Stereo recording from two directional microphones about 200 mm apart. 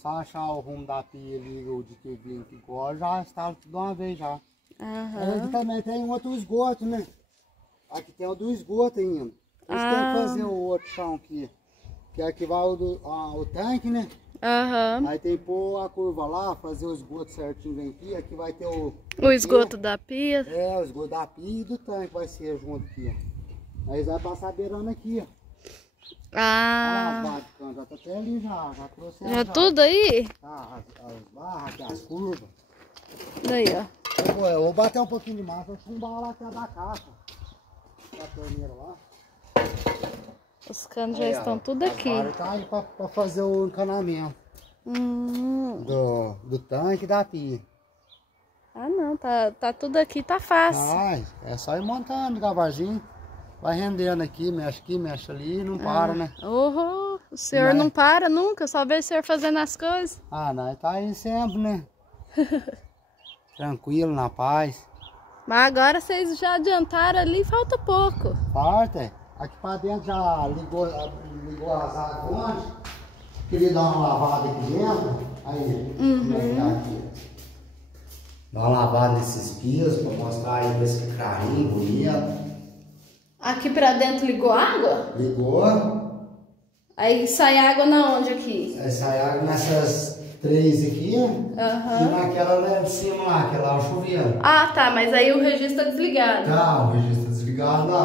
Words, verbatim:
achar o rumo da pia ali, o de que vinha aqui agora, já instala tudo de uma vez já. Uhum. Aqui também tem outro esgoto, né? Aqui tem o do esgoto ainda. Eles ah. têm que fazer o outro chão aqui. Que aqui vai o, do, ah, o tanque, né? Uhum. Aí tem que pôr a curva lá, fazer o esgoto certinho, vem aqui. Aqui vai ter o... O esgoto da pia. É, o esgoto da pia e do tanque vai ser junto aqui, ó. Aí eles vão passar beirando aqui, ó. Ah. Ah, as já tá até ali já, já trouxe já. Tudo aí? Ah, as, as barras, aqui, as curvas. Daí, ó. Pô, eu vou bater um pouquinho de massa, vou chumbar lá atrás da caixa. A torneira lá. Os canos já aí, estão ó, tudo aqui. Agora tá aí pra, pra fazer o encanamento. Hum. Do, do tanque e da pia. Ah não, tá, tá tudo aqui, tá fácil. Ah, é só ir montando devagarzinho. Vai rendendo aqui, mexe aqui, mexe ali, não para, ah. né? Uhum. O senhor não, não para nunca, só vê o senhor fazendo as coisas. Ah, nós tá aí sempre, né? Tranquilo, na paz. Mas agora vocês já adiantaram ali, falta pouco. Falta. Aqui pra dentro já ligou, ligou as águas. Queria dar uma lavada aqui dentro. Aí, uhum. vai ficar aqui. Dar uma lavada nesses pisos pra mostrar aí pra esse carrinho bonito. Aqui pra dentro ligou água? Ligou. Aí sai água na onde aqui? Aí sai água nessas três aqui. Uhum. E naquela lá de cima lá, que é lá o chuveiro. Ah, tá, mas aí o registro tá desligado. Tá, o registro tá desligado lá.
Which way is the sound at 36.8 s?
5° right (ahead or behind).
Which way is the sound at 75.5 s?
10° left (ahead or behind).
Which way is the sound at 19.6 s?
5° left (ahead or behind).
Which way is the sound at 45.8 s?
40° left (ahead or behind).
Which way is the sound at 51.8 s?
10° left (ahead or behind).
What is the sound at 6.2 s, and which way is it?
Speech, 10° left (ahead or behind).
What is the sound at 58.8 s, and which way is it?
Speech, 10° left (ahead or behind).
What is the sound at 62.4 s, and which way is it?
Speech, 25° left (ahead or behind).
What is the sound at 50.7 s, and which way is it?
Speech, 45° left (ahead or behind).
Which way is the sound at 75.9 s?
20° left (ahead or behind).